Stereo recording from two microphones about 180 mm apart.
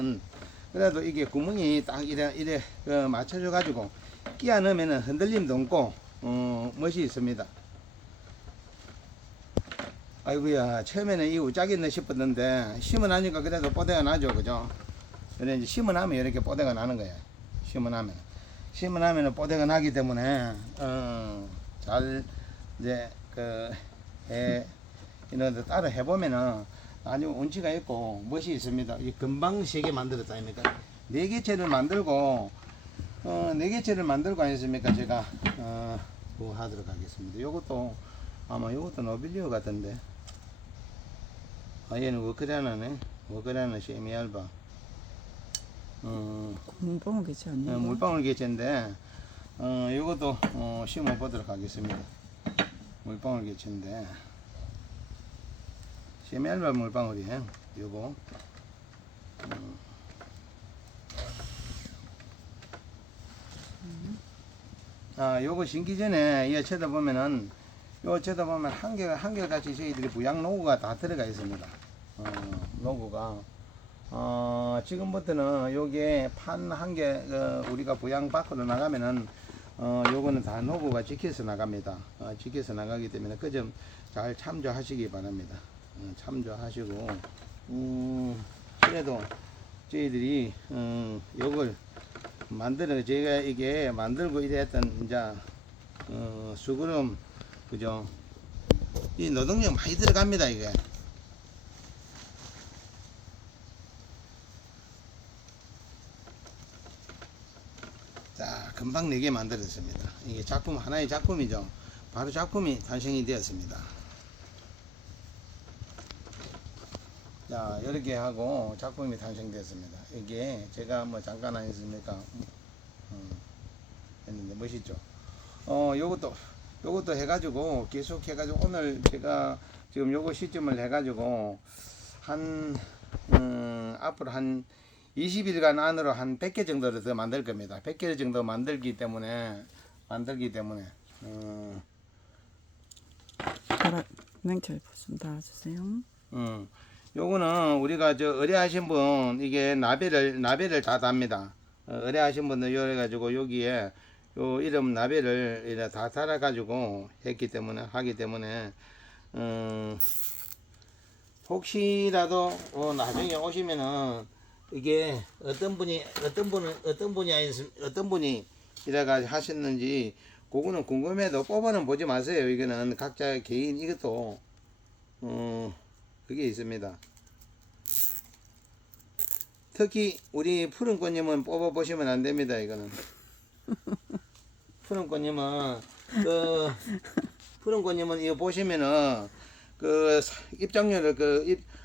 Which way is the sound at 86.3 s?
10° right (ahead or behind).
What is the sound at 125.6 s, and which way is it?
Speech, 20° right (ahead or behind).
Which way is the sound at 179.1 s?
10° left (ahead or behind).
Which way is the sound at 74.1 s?
10° right (ahead or behind).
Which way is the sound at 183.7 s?
25° left (ahead or behind).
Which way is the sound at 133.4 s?
Centre (ahead or behind).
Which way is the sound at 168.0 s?
5° left (ahead or behind).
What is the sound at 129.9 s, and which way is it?
A man's voice, centre (ahead or behind).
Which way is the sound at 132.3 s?
15° right (ahead or behind).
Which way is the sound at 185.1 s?
10° left (ahead or behind).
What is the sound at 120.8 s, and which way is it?
Speech, 20° right (ahead or behind).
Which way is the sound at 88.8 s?
5° right (ahead or behind).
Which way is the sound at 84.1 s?
10° right (ahead or behind).